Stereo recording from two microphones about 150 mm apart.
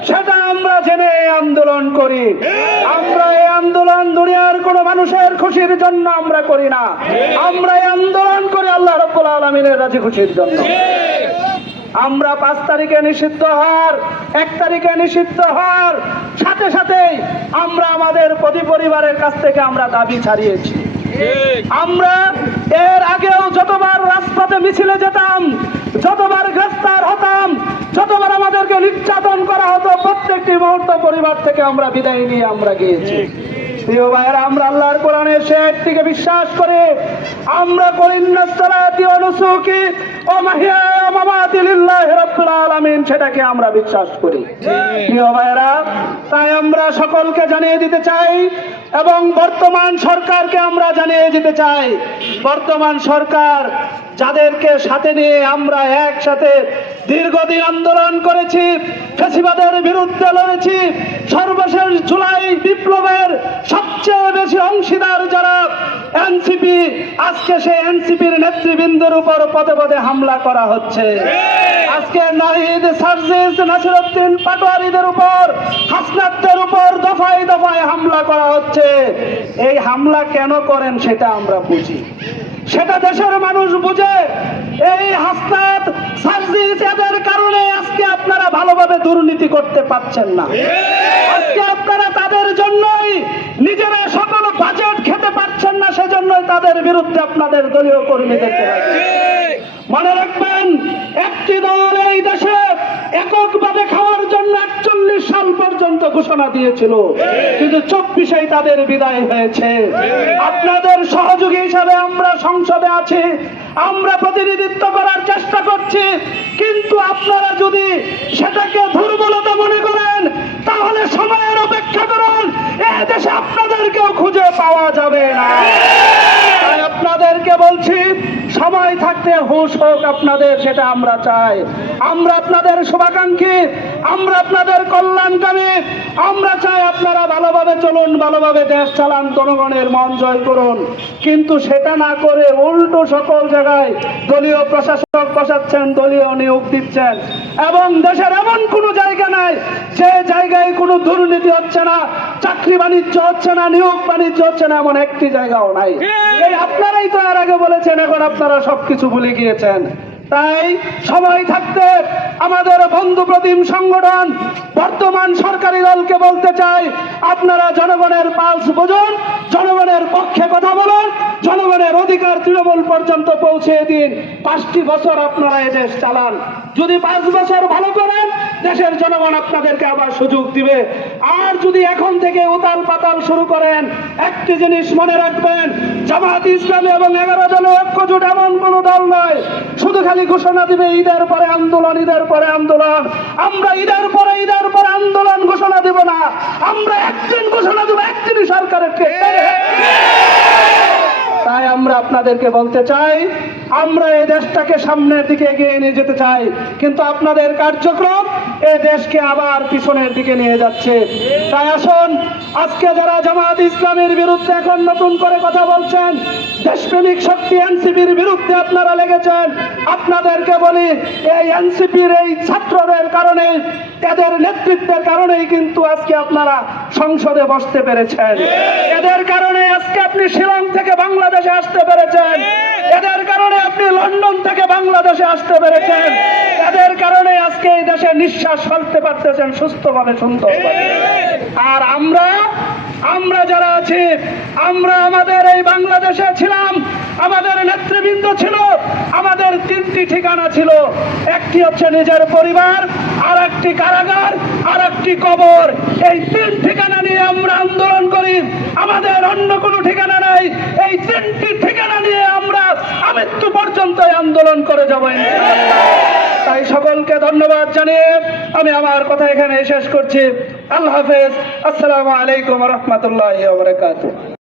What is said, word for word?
সেটা আমরা জেনে আন্দোলন করি। আমরা এই আন্দোলন দুনিয়ার কোন মানুষের খুশির জন্য আমরা করি না, আমরা এই আন্দোলন করি আল্লাহ রাব্বুল আলামিনের রাজি খুশির জন্য। আমরা পাঁচ তারিখে নিষিদ্ধ হওয়ার এক তারিখে নিষিদ্ধ হওয়ার সাথে সাথেই আমরা আমাদের প্রতি পরিবারের কাছ থেকে আমরা দাবি ছাড়িয়েছি। আমরা এর আগেও যতবার রাজপথে মিছিলে যেতাম, যতবার গ্রেফতার হতাম, যতবার আমাদেরকে নির্যাতন করা হতো, প্রত্যেকটি মুহূর্ত পরিবার থেকে আমরা বিদায় নিয়ে আমরা গিয়েছি। প্রিয় ভাইয়েরা, আমরা আল্লাহর কোরআনের শেষ দিকে বিশ্বাস করি। আমরা করি ইন্নাস সালাতি ওয়া নুসুকি ওয়া মাহইয়ায়া ওয়া মামাতি লিল্লাহি রাব্বিল আলামিন, সেটাকে আমরা বিশ্বাস করি। প্রিয় ভাইয়েরা, তাই আমরা সকলকে জানিয়ে দিতে চাই এবং বর্তমান সরকারকে আমরা জানিয়ে দিতে চাই, বর্তমান সরকার যাদেরকে সাথে নিয়ে আমরা একসাথে দীর্ঘদিন আন্দোলন করেছি, ফ্যাসিবাদের বিরুদ্ধে লড়েছি, সর্বশেষ জুলাই বিপ্লবের সবচেয়ে বেশি অংশীদার যারা এনসিপি, আজকে সেই এনসিপির নেতৃবৃন্দের উপর পদে পদে হামলা করা হচ্ছে। আজকে নাহিদ, সার্জিস, নাসিরউদ্দিন পাটোয়ারিদের উপর, হাসনাতদের উপর দফায় দফায় হামলা করা হচ্ছে। এই হামলা কেন করেন সেটা আমরা বুঝি, সেটা দেশের মানুষ বুঝে। এই হাসনাত, সার্জিস এদের কারণে আজকে আপনারা ভালোভাবে দুর্নীতি করতে পারছেন না। আজকে আপনারা তাদের জন্যই নিজেরা সকল বাজেট খেতে পারছেন না, সেজন্যই তাদের বিরুদ্ধে আপনাদের দলীয় কর্মীদেরকে মনে রাখবেন, একটি দল এই দেশে এককভাবে খাওয়ার জন্য একচল্লিশ সাল পর্যন্ত ঘোষণা দিয়েছিল, কিন্তু চব্বিশেই তাদের বিদায় হয়েছে। আপনাদের সহযোগী হিসাবে আমরা সংসদে আছি, আমরা প্রতিনিধিত্ব করার চেষ্টা করছি, কিন্তু আপনারা যদি সেটাকে দুর্বলতা মনে করেন তাহলে সময়ের অপেক্ষা করুন, এই দেশে আপনাদেরকেও খুঁজে পাওয়া যাবে না। তাই আপনাদেরকে বলছি, সময় থাকতে হুঁশ হোক আপনাদের, সেটা আমরা চাই। আমরা আপনাদের শুভাকাঙ্ক্ষী, আমরা আপনাদের কল্যাণকামী, আমরা চাই আপনারা ভালোভাবে চলুন, ভালোভাবে দেশ চালান, জনগণের মন জয় করুন। কিন্তু সেটা না করে উল্টো সকল জায়গায় দলীয় প্রশাসক বসাচ্ছেন, দলীয় নিয়োগ দিচ্ছেন, এবং দেশের এমন কোনো জায়গা নাই যে জায়গায় কোনো দুর্নীতি হচ্ছে না, চাকরি বাণিজ্য হচ্ছে না, নিয়োগ বাণিজ্য হচ্ছে না, এমন একটি জায়গাও নাই। এই আপনারাই তো এর আগে বলেছেন, এখন আপনারা সবকিছু ভুলে গিয়েছেন। তাই সময় থাকতে আমাদের বন্ধু প্রতিম সংগঠন বর্তমান সরকারি দলকে বলতে চাই, আপনারা জনগণের পালস বুঝুন, জনগণের পক্ষে কথা বলুন, জনগণের অধিকার তৃণমূল পর্যন্ত পৌঁছে দিন। পাঁচটি বছর আপনারা এদেশ চালান, যদি পাঁচ বছর ভালো করেন দেশের জনগণ আপনাদেরকে আবার সুযোগ দিবে। আর যদি এখন থেকে উতাল পাতাল শুরু করেন, একটি জিনিস মনে রাখবেন, জামায়াত ইসলামী এবং এগারো দলের ঐক্যজোট এমন কোন দল নয় শুধু খালি ঘোষণা দিবে ঈদের পরে আন্দোলন, ঈদের পরে আন্দোলন। আমরা ঈদের পরে ঈদের পরে আন্দোলন ঘোষণা দেব না, আমরা একদিন ঘোষণা দেব, একদিনই সরকারের। তাই আমরা আপনাদেরকে বলতে চাই, আমরা এই দেশটাকে সামনের দিকে এগিয়ে নিয়ে যেতে চাই, কিন্তু আপনাদের কার্যক্রম এই দেশকে আবার পিছনের দিকে নিয়ে যাচ্ছে। তাই আসুন, আজকে যারা জামায়াত ইসলামের বিরুদ্ধে এখন নতুন করে কথা বলছেন, দেশপ্রেমিক শক্তি এনসিপির বিরুদ্ধে আপনারা লেগেছেন, আপনাদেরকে বলি, এই এনসিপির এই ছাত্রদের কারণে, এদের নেতৃত্বের কারণেই কিন্তু আজকে আপনারা সংসদে বসতে পেরেছেন। এদের কারণে আজকে আপনি শিলং থেকে বাংলাদেশে আসতে পেরেছেন, এদের কারণে আপনি লন্ডন থেকে বাংলাদেশে আসতে পেরেছেন, এদের কারণে আজকে এই দেশে নিঃশ্বাস ফেলতে পারতেছেন সুস্থভাবে, সুন্দরভাবে। আর আমরা আমরা যারা আছি, আমরা আমাদের এই বাংলাদেশে ছিলাম, আমাদের নেতৃবৃন্দ ছিল, আমাদের তিনটি ঠিকানা ছিল, একটি হচ্ছে নিজের পরিবার, আর একটি কারাগার, আর একটি কবর। এই তিন ঠিকানা নিয়ে আমরা আন্দোলন করি, আমাদের অন্য কোনো ঠিকানা নাই। এই তিনটি ঠিকানা নিয়ে আমরা মৃত্যু পর্যন্ত আন্দোলন করে যাব। তাই সকলকে ধন্যবাদ জানিয়ে আমি আমার কথা এখানে শেষ করছি। আল্লাহ হাফেজ, আসসালামু আলাইকুম ওয়া রাহমাতুল্লাহি ওয়া বারাকাতুহু।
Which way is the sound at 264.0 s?
70° right (ahead or behind).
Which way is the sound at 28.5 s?
25° right (ahead or behind).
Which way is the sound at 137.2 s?
30° right (ahead or behind).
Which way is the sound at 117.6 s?
20° right (ahead or behind).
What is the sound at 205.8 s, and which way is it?
A man's voice, 30° right (ahead or behind).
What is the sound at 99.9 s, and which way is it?
A man's voice, 30° right (ahead or behind).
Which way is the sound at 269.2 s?
50° right (ahead or behind).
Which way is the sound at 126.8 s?
25° right (ahead or behind).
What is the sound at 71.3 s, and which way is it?
Crowd, 70° left (ahead or behind).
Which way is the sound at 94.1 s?
20° right (ahead or behind).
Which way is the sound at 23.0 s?
5° right (ahead or behind).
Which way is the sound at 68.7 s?
25° right (ahead or behind).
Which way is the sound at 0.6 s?
20° right (ahead or behind).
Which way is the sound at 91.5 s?
20° right (ahead or behind).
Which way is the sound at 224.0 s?
30° right (ahead or behind).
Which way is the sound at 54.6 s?
25° right (ahead or behind).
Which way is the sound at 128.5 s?
30° right (ahead or behind).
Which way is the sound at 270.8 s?
80° right.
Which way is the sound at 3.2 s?
25° right (ahead or behind).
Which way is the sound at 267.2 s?
70° right (ahead or behind).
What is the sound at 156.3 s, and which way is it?
A man's voice, 30° right (ahead or behind).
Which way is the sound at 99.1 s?
80° left.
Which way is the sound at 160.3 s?
25° right (ahead or behind).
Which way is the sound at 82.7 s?
25° right (ahead or behind).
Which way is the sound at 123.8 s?
25° right (ahead or behind).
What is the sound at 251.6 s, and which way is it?
A man's voice, 60° right (ahead or behind).